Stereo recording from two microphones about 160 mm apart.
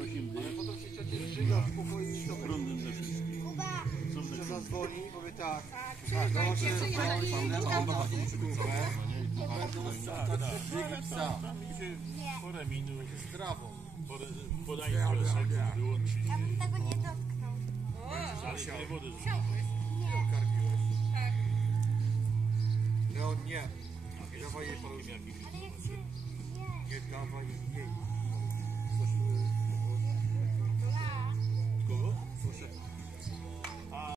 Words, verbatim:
Ale potem się ciocie zżyga w pokoju i to prądem ze wszystkim. Że zadzwoni i powie tak. Tak, no może porę minut z trawą. Podaj parę sekund, wyłączyć. Ja bym tego nie dotknął. Ale wody wziąłeś. Nie. Karmiłeś. Tak. No nie. Nie dawaj jej paluszki. Nie dawaj jej. Kogo?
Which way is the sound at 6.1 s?
10° left (ahead or behind).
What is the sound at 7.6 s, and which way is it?
Speech, 20° right (ahead or behind).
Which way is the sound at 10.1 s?
10° right (ahead or behind).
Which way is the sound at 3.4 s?
15° left (ahead or behind).